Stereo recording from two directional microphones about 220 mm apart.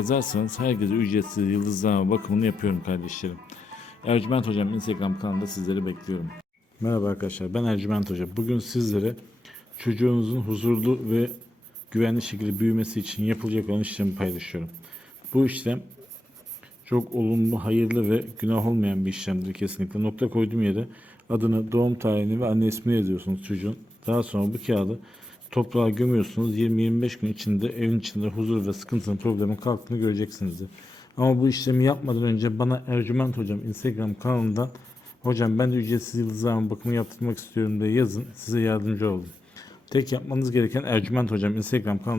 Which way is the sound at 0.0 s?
35° left (ahead or behind).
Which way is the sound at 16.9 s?
10° right (ahead or behind).